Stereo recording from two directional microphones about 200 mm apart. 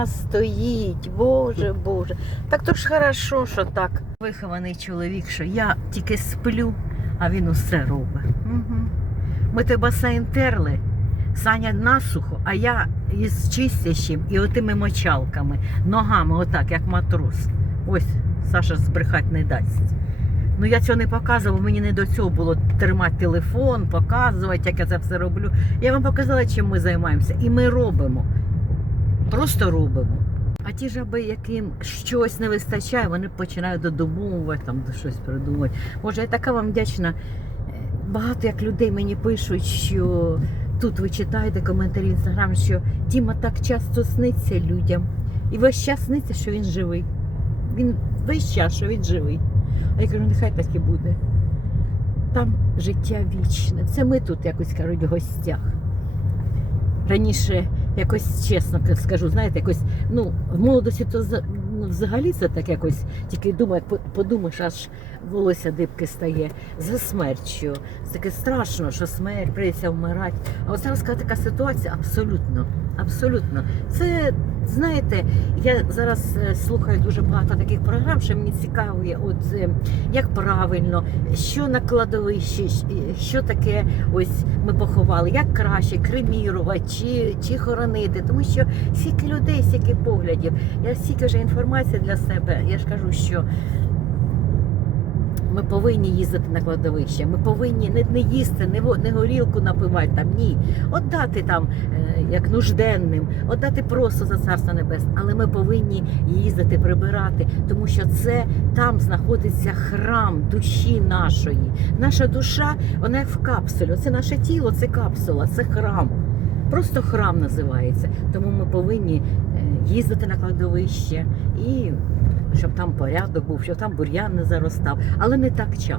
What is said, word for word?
Стоїть, Боже, Боже. Так то ж хорошо, що так. Вихований чоловік, що я тільки сплю, а він усе робить. Угу. Ми той басейн терли, Саня насухо, а я із чистящим і отими мочалками, ногами, отак, як матрос. Ось, Саша збрехати не дасть. Ну я цього не показувала, мені не до цього було тримати телефон, показувати, як я це все роблю. Я вам показала, чим ми займаємося. І ми робимо. Просто робимо. А ті жаби, яким щось не вистачає, вони починають додумувати, там щось придумувати. Боже, я така вам вдячна. Багато як людей мені пишуть, що тут ви читаєте коментарі в Інстаграм, що Діма так часто сниться людям. І весь час сниться, що він живий. Він весь час, що він живий. А я кажу, нехай так і буде. Там життя вічне. Це ми тут якось, кажуть, в гостях. Раніше, якось чесно скажу, знаєте, якось, ну, в молодості то ну, взагалі це так якось, тільки думаю, подумаєш, аж волосся дибки стає за смертю. Це таке страшно, що смерть, прийдеться вмирати. А от зараз така ситуація абсолютно, абсолютно. Це, знаєте, я зараз слухаю дуже багато таких програм, що мені цікаві, от як правильно, що на кладовищі, що таке ось ми поховали, як краще кремірувати чи, чи хоронити, тому що стільки людей, стільки поглядів, я стільки вже інформації для себе, я ж кажу, що ми повинні їздити на кладовище, ми повинні не, не їсти, не, не горілку напивати там, ні. Отдати там, е, як нужденним, отдати просто за Царство Небесне. Але ми повинні їздити, прибирати, тому що це там знаходиться храм душі нашої. Наша душа, вона як в капсулі. Це наше тіло, це капсула, це храм. Просто храм називається. Тому ми повинні е, їздити на кладовище і щоб там порядок був, щоб там бур'ян не заростав. Але не так часто.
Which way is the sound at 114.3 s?
15° left (ahead or behind).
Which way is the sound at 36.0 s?
15° left (ahead or behind).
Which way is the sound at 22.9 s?
10° left (ahead or behind).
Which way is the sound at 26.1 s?
10° left (ahead or behind).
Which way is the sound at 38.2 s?
15° left (ahead or behind).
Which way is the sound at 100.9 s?
20° left (ahead or behind).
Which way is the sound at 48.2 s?
25° left (ahead or behind).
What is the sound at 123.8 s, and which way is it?
Speech, 15° left (ahead or behind).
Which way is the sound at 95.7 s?
20° left (ahead or behind).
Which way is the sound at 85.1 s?
20° left (ahead or behind).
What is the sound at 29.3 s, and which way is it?
Speech, centre (ahead or behind).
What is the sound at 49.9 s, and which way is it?
A woman's voice, 20° left (ahead or behind).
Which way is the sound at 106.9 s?
20° left (ahead or behind).